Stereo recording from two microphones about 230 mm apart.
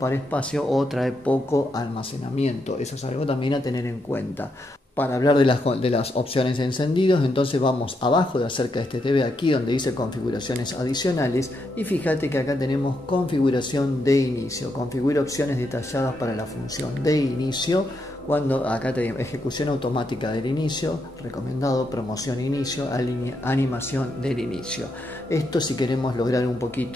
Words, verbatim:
para espacio o trae poco almacenamiento. Eso es algo también a tener en cuenta. Para hablar de las, de las opciones de encendidos, entonces vamos abajo de acerca de este T V, aquí donde dice configuraciones adicionales, y fíjate que acá tenemos configuración de inicio, configura opciones detalladas para la función de inicio, cuando acá tenemos ejecución automática del inicio, recomendado, promoción inicio, animación del inicio. Esto si queremos lograr un poquito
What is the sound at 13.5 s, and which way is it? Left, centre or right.
Speech, centre.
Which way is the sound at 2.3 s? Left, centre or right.
Left.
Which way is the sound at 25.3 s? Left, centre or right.
Centre.